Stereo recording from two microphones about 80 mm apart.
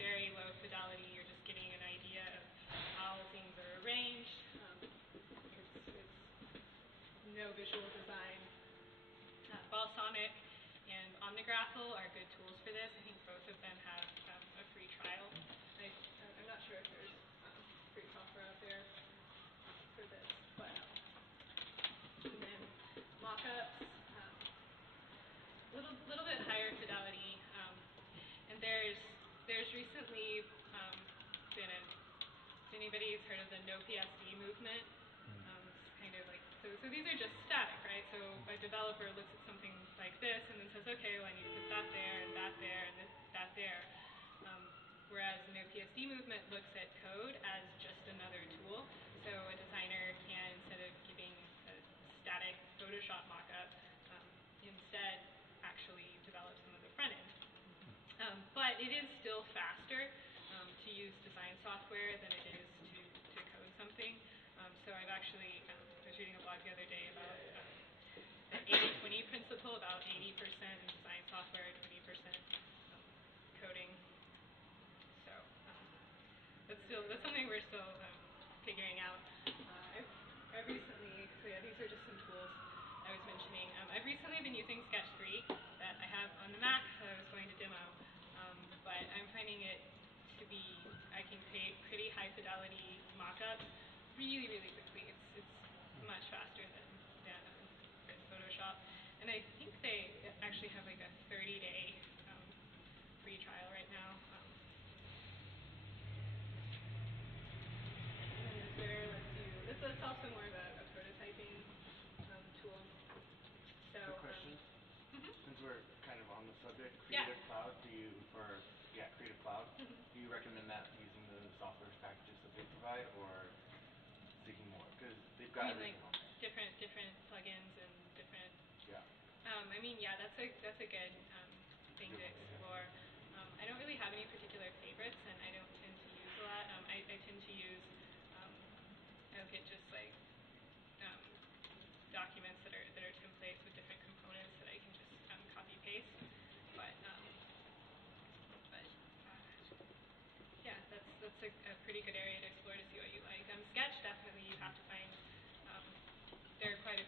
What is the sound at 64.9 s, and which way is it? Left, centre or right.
A woman's voice, centre.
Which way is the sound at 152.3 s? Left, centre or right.
Centre.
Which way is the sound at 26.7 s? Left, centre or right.
Centre.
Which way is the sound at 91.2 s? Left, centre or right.
Centre.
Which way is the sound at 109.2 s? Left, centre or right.
Centre.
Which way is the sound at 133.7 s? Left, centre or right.
Centre.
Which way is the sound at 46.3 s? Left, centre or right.
Centre.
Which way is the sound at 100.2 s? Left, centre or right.
Centre.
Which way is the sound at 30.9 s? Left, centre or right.
Left.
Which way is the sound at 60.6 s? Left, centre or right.
Centre.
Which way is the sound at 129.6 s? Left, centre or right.
Centre.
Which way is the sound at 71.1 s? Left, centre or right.
Left.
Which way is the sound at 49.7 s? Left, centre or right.
Centre.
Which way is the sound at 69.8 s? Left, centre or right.
Left.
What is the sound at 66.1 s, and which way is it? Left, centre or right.
A man's voice, centre.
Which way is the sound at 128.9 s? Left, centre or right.
Centre.